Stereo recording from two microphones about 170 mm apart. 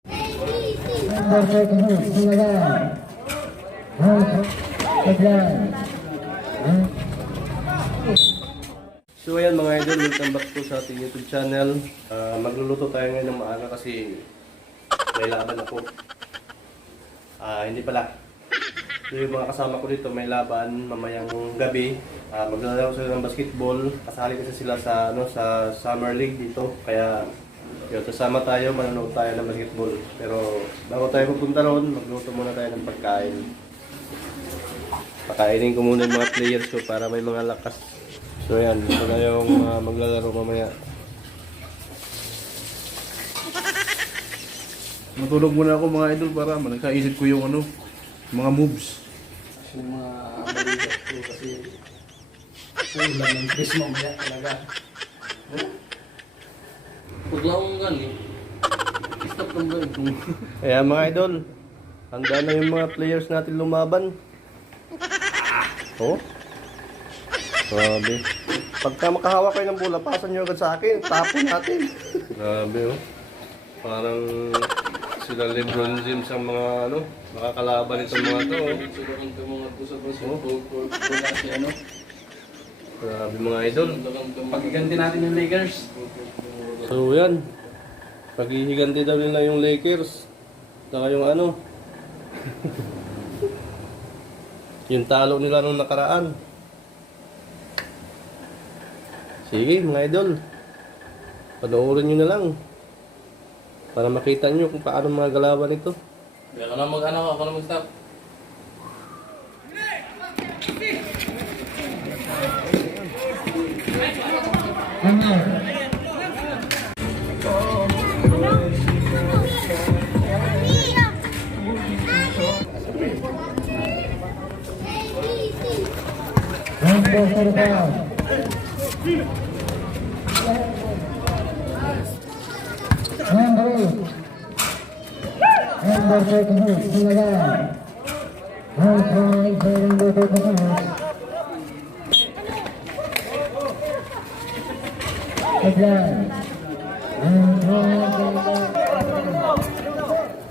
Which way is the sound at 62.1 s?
Centre (ahead or behind).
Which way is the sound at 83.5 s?
5° left (ahead or behind).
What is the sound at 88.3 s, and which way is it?
Speech, 30° right (ahead or behind).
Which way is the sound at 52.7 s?
Centre (ahead or behind).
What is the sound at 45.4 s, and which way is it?
Speech, 10° right (ahead or behind).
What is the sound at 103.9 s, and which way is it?
Speech, 30° right (ahead or behind).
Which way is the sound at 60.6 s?
10° left (ahead or behind).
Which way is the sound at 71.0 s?
Centre (ahead or behind).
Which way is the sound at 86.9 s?
30° right (ahead or behind).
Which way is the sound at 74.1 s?
Centre (ahead or behind).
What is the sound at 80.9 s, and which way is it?
Speech, centre (ahead or behind).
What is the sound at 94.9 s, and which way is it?
Speech, 35° right (ahead or behind).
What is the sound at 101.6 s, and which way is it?
Speech, 30° right (ahead or behind).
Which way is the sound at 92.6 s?
40° right (ahead or behind).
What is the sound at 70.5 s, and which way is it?
Speech, 15° left (ahead or behind).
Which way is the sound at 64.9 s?
Centre (ahead or behind).